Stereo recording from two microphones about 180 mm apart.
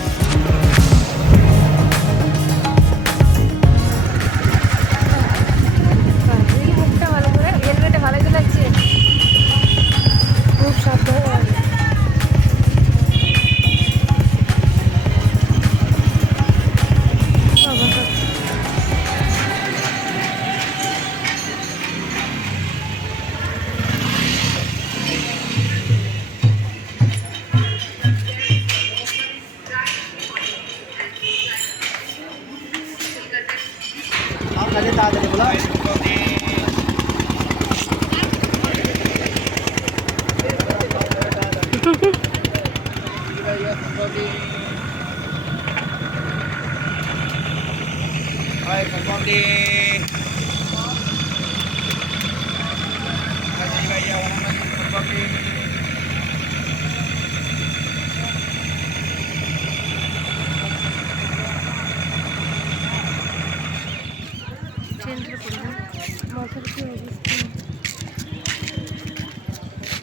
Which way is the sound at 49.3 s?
35° left (ahead or behind).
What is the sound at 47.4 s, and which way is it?
Vehicle, 35° left (ahead or behind).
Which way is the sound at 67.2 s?
40° left (ahead or behind).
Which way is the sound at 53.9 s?
40° left (ahead or behind).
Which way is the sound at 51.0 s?
15° left (ahead or behind).